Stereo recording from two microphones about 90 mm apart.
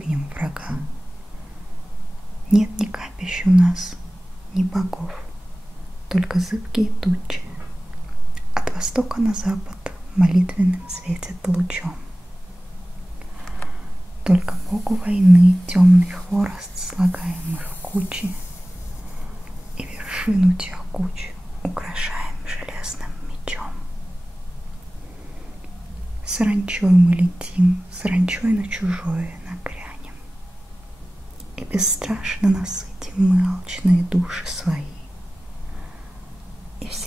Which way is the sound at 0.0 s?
10° right (ahead or behind).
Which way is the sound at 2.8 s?
5° right (ahead or behind).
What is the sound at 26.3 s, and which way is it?
Speech, 10° right (ahead or behind).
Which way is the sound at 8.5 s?
10° right (ahead or behind).